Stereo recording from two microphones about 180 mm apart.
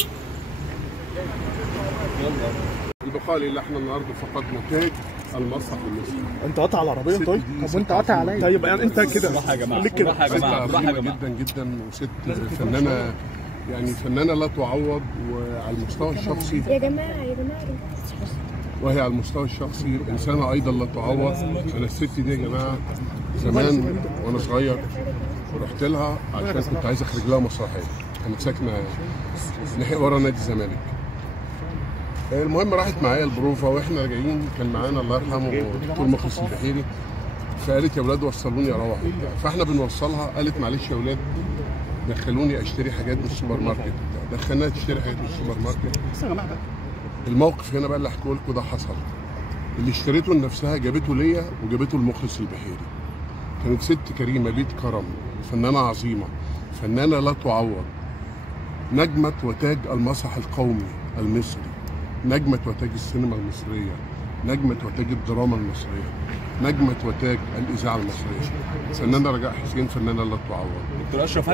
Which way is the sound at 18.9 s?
5° left (ahead or behind).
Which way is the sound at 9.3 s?
45° right (ahead or behind).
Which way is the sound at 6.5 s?
35° left (ahead or behind).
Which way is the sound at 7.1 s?
20° left (ahead or behind).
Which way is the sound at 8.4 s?
30° left (ahead or behind).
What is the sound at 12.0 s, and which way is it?
Speech, centre (ahead or behind).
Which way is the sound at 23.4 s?
25° left (ahead or behind).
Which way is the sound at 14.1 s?
Centre (ahead or behind).